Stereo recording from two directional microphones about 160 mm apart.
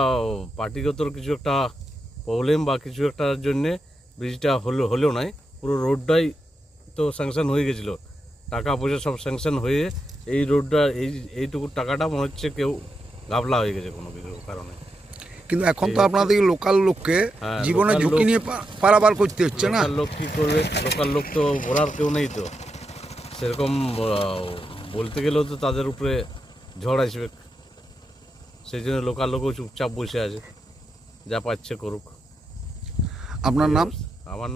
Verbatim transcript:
পার্টিগত কিছু একটা প্রবলেম বা কিছু একটার জন্যে ব্রিজটা হলো হলেও নাই, পুরো রোডটাই তো স্যাংশন হয়ে গেছিলো, টাকা পয়সা সব স্যাংশন হয়ে এই রোডটা এই এইটুকু টাকাটা মনে হচ্ছে কেউ গাফলা হয়ে গেছে কোনো কিছু কারণে। কিন্তু এখন তো আপনাদের লোকাল লোককে জীবনে ঝুঁকি নিয়ে পারাবার করতে হচ্ছে না। লোক কী করবে, লোকাল লোক তো বলার কেউ নেই, তো সেরকম বলতে গেলেও তো তাদের উপরে ঝড় আসবে, সেই জন্য লোকাল লোকও চুপচাপ বসে আছে, যা পাচ্ছে করুক। আপনার নাম? আমার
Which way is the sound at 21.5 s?
55° left (ahead or behind).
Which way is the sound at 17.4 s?
Centre (ahead or behind).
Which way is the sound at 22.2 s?
45° left (ahead or behind).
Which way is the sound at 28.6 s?
5° left (ahead or behind).